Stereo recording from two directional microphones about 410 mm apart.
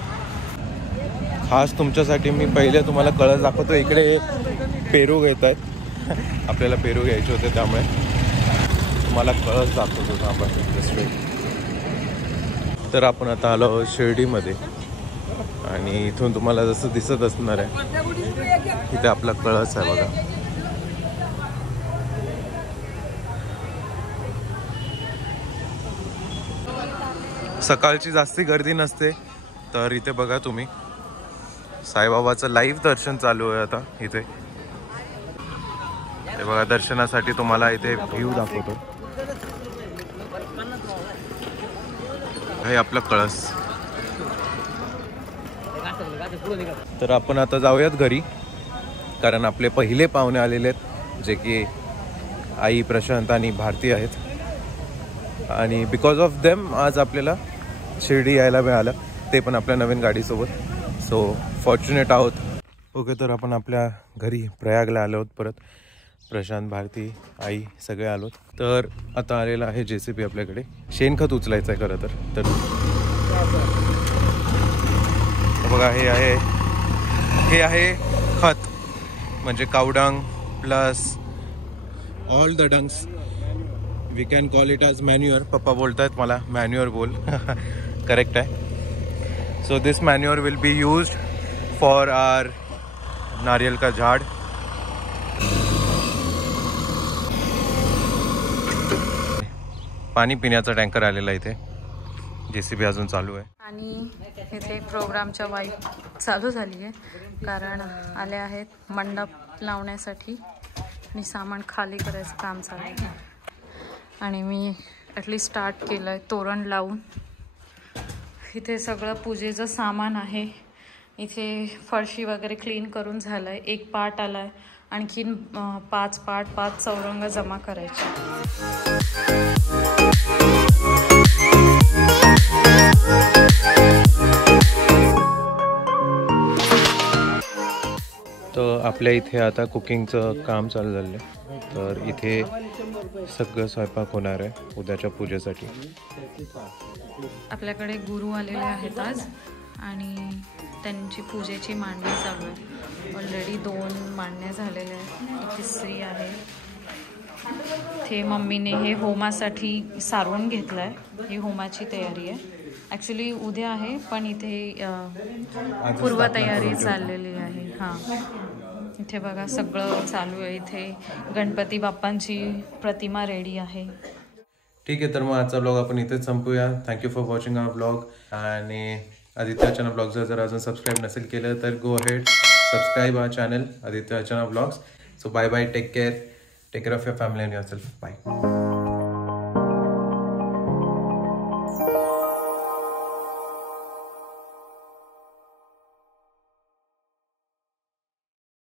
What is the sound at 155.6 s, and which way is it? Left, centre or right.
A woman's voice, centre.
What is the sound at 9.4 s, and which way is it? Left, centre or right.
Speech, centre.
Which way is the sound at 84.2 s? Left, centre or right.
Centre.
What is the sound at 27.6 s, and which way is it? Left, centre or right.
Speech, centre.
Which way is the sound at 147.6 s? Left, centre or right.
Centre.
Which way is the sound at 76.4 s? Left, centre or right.
Left.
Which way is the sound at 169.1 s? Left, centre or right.
Centre.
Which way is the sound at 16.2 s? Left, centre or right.
Centre.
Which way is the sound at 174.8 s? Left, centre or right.
Centre.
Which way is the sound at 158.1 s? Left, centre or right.
Centre.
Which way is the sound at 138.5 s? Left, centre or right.
Centre.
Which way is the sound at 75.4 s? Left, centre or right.
Left.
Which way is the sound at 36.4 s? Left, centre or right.
Centre.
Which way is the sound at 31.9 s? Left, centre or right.
Centre.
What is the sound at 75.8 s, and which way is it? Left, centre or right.
Speech, centre.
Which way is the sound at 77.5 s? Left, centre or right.
Centre.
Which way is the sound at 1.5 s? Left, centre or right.
Centre.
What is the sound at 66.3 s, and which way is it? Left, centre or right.
Speech, centre.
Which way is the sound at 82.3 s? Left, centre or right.
Centre.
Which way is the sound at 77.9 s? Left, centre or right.
Left.